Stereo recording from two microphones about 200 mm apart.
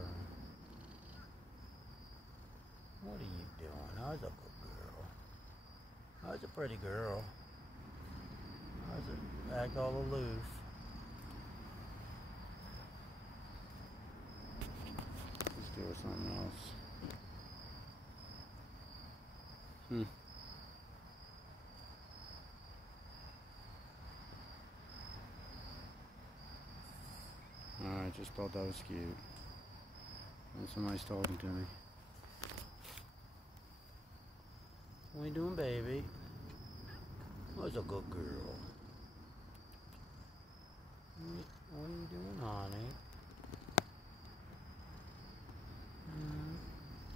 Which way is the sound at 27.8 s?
Centre (ahead or behind).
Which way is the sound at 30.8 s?
5° right (ahead or behind).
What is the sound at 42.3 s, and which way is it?
Speech, 5° right (ahead or behind).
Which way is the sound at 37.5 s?
Centre (ahead or behind).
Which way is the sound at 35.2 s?
Centre (ahead or behind).